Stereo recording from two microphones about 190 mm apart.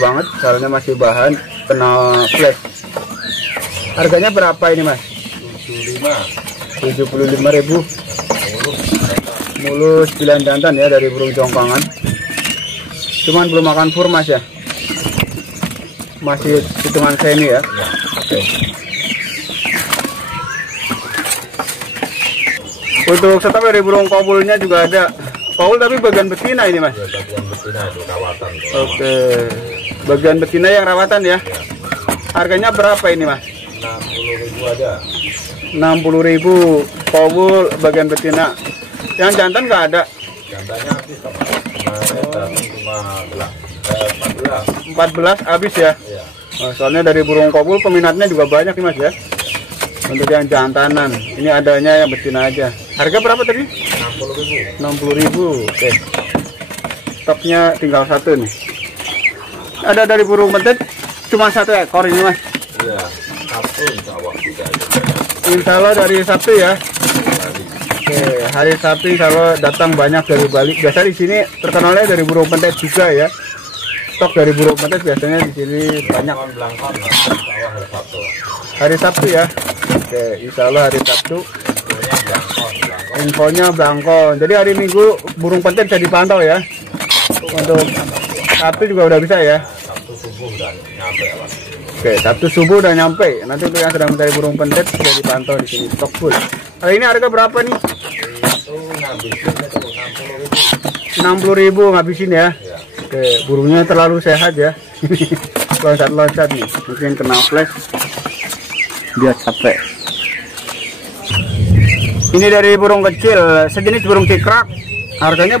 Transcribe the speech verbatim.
banget, soalnya masih bahan kena flash. Harganya berapa ini Mas? tujuh puluh lima ribu. Mulus pilihan jantan ya dari burung jongkangan. Cuman belum makan fur Mas ya? Masih hitungan semi ya? Oke. Untuk stok dari burung kobulnya juga ada. Kobul tapi bagian betina ini Mas? Ya, bagian betina itu rawatan. Oke. Bagian betina yang rawatan ya? Ya. Harganya berapa ini Mas? enam puluh ribu aja. enam puluh ribu kobul bagian betina. Yang jantan nggak ada? Jantannya habis Mas. Kemarin cuma empat belas. empat belas habis ya? Iya. Nah, soalnya dari burung kobul peminatnya juga banyak nih Mas ya. Untuk yang jantanan, ini adanya yang betina aja. Harga berapa tadi? enam puluh ribu. enam puluh ribu. Oke. Stoknya tinggal satu nih. Ada dari burung pentet cuma satu ekor ini Mas. Iya. Satu insya Allah juga. Insya Allah dari Sabtu ya. Oke, hari Sabtu insya Allah datang banyak dari Bali. Biasa di sini terkenalnya dari burung pentet juga ya. Stok dari burung pentet biasanya di sini banyak. Hari Sabtu ya. Oke, insya Allah hari Sabtu. Infonya belangkon. Jadi hari Minggu burung pentet bisa dipantau ya. Untuk Sabtu juga udah bisa ya. Sabtu subuh udah nyampe. Oke, Sabtu subuh udah nyampe. Nanti untuk yang sedang mencari burung pentet sudah dipantau di sini stok full. Hari ini harga berapa nih? Itu ngabisin itu enam puluh ribu. enam puluh ribu ngabisin ya. Ya. Oke, burungnya terlalu sehat ya. Loncat-loncat nih. Mungkin kena flash. Dia capek. Ini dari burung kecil, sejenis burung tikrak. Harganya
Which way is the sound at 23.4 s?
10° left (ahead or behind).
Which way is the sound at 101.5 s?
5° left (ahead or behind).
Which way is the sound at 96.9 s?
10° left (ahead or behind).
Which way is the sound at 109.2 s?
5° left (ahead or behind).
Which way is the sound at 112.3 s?
10° left (ahead or behind).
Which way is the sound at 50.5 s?
10° left (ahead or behind).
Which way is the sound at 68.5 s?
10° left (ahead or behind).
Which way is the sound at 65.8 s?
10° left (ahead or behind).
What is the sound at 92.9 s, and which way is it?
Speech, 15° left (ahead or behind).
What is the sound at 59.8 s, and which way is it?
Speech, 5° left (ahead or behind).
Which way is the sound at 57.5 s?
15° left (ahead or behind).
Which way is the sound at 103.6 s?
15° left (ahead or behind).